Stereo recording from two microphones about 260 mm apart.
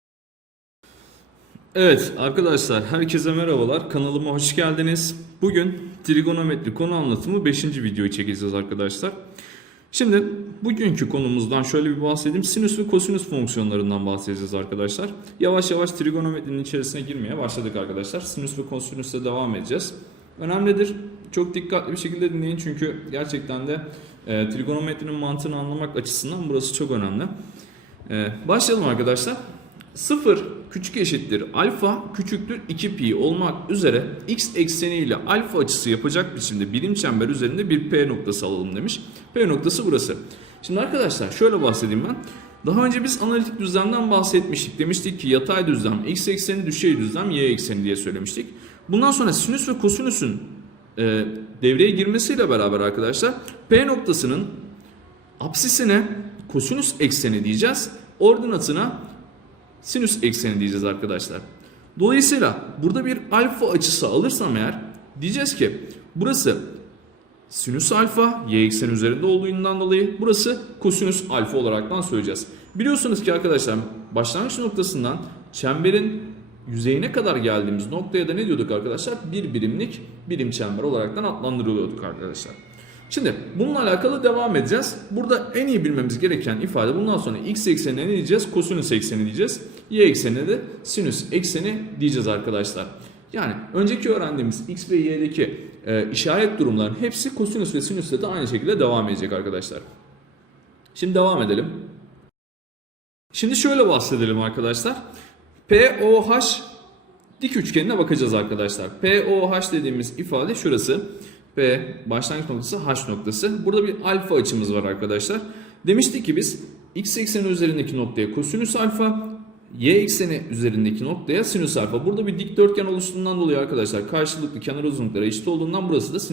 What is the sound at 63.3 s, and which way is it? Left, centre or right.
Speech, right.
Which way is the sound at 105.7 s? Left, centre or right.
Right.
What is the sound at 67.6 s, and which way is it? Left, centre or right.
Speech, right.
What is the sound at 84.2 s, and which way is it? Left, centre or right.
A man's voice, right.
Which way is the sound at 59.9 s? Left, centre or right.
Right.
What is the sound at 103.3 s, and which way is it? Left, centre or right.
A man's voice, right.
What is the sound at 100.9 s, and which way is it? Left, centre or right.
A man's voice, right.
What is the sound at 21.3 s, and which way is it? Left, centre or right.
A man's voice, right.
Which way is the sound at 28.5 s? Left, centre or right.
Right.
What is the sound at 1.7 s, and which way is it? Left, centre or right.
A man's voice, right.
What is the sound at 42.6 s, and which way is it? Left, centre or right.
A man's voice, right.